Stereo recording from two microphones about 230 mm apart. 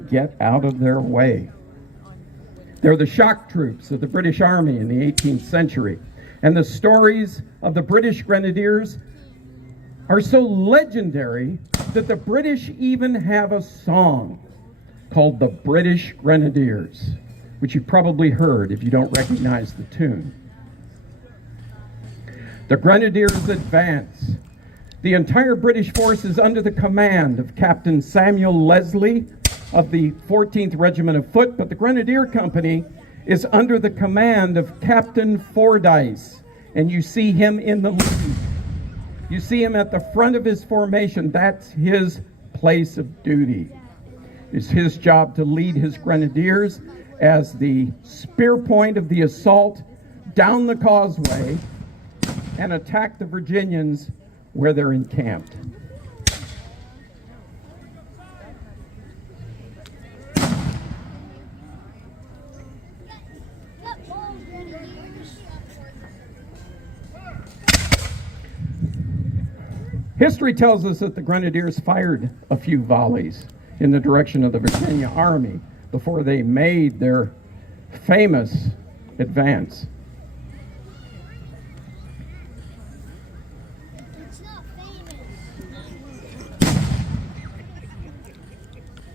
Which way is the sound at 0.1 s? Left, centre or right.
Right.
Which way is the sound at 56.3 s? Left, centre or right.
Right.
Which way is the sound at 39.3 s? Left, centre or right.
Right.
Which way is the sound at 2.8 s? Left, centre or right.
Right.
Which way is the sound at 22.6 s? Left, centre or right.
Right.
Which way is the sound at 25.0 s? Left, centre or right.
Right.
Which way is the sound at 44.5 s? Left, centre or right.
Right.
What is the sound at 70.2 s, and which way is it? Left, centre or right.
Speech, right.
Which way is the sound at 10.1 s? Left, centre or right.
Right.